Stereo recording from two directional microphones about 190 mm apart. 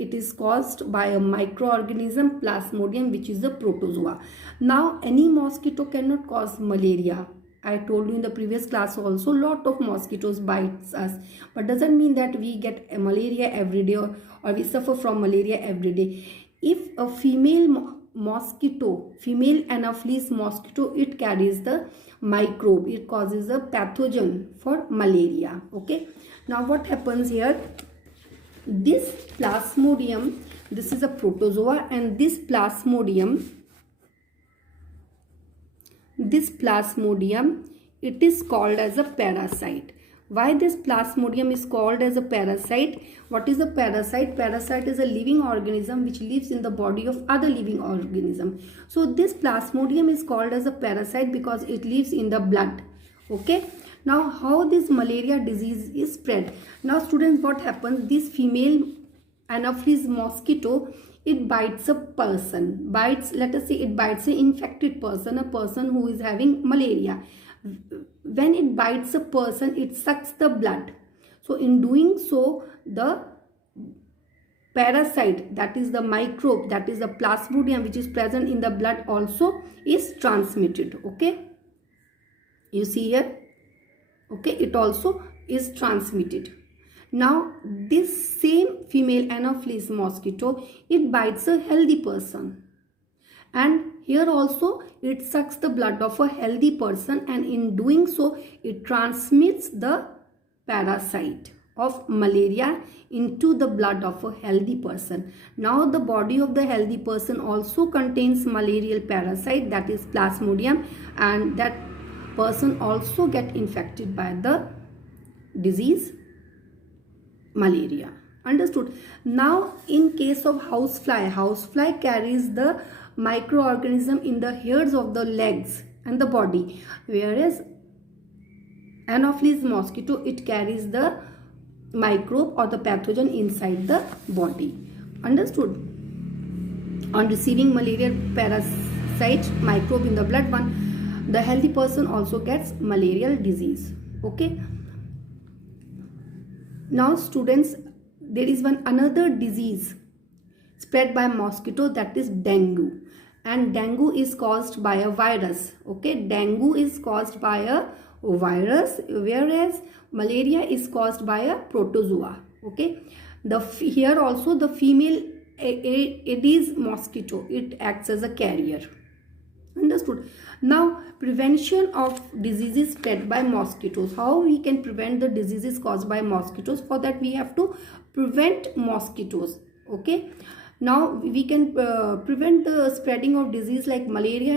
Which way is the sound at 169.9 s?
20° right (ahead or behind).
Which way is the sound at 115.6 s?
20° right (ahead or behind).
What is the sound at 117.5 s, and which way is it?
A woman's voice, 20° right (ahead or behind).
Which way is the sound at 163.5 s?
20° right (ahead or behind).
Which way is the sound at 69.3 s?
20° right (ahead or behind).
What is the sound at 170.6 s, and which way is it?
A woman's voice, 20° right (ahead or behind).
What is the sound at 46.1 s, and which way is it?
A woman's voice, 20° right (ahead or behind).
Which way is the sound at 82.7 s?
20° right (ahead or behind).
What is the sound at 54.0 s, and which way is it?
A woman's voice, 20° right (ahead or behind).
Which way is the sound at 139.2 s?
20° right (ahead or behind).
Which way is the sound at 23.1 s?
20° right (ahead or behind).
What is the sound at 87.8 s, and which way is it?
A woman's voice, 20° right (ahead or behind).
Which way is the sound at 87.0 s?
20° right (ahead or behind).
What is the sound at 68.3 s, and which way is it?
A woman's voice, 20° right (ahead or behind).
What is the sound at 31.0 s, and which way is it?
A woman's voice, 20° right (ahead or behind).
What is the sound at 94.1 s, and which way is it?
A woman's voice, 20° right (ahead or behind).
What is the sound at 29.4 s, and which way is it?
A woman's voice, 20° right (ahead or behind).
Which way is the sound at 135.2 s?
20° right (ahead or behind).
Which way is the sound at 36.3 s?
35° right (ahead or behind).